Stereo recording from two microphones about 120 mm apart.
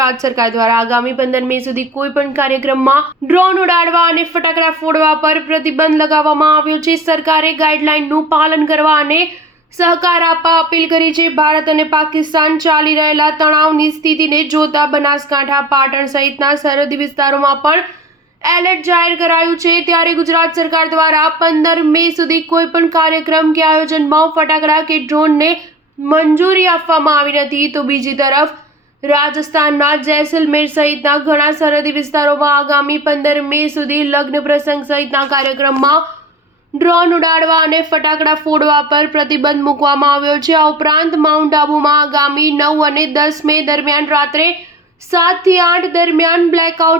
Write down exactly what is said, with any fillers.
ગુજરાત સરકાર દ્વારા આગામી પંદર મે સુધી કોઈ પણ કાર્યક્રમમાં ડ્રોન ઉડાડવા અને ફટાકડા ફોડવા પર પ્રતિબંધ લગાવવામાં આવ્યો છે। સરકારે ગાઈડલાઈનનું પાલન કરવા અને સહકાર આપવા અપીલ કરી છે। ભારત અને પાકિસ્તાન ચાલી રહેલા તણાવની સ્થિતિને જોતા બનાસકાંઠા, પાટણ સહિતના સરહદી વિસ્તારોમાં પણ એલર્ટ જાહેર કરાયું છે। ત્યારે ગુજરાત સરકાર દ્વારા પંદર મે સુધી કોઈ પણ કાર્યક્રમ કે આયોજનમાં ફટાકડા કે ડ્રોનને મંજૂરી આપવામાં આવી નથી। તો બીજી તરફ રાજસ્થાનના જેસલમેર સહિતના ઘણા સરહદી વિસ્તારોમાં આગામી પંદર મે સુધી લગ્ન પ્રસંગ સહિતના કાર્યક્રમમાં ડ્રોન ઉડાડવા અને ફટાકડા ફોડવા પર પ્રતિબંધ મૂકવામાં આવ્યો છે। આ ઉપરાંત માઉન્ટ આબુમાં આગામી નવ અને દસ મે દરમિયાન રાત્રે સાત થી આઠ દરમિયાન બ્લેકઆઉટ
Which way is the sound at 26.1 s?
20° right (ahead or behind).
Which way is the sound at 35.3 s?
30° right (ahead or behind).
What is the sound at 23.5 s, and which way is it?
A woman's voice, 25° right (ahead or behind).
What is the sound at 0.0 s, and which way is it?
A woman's voice, 25° right (ahead or behind).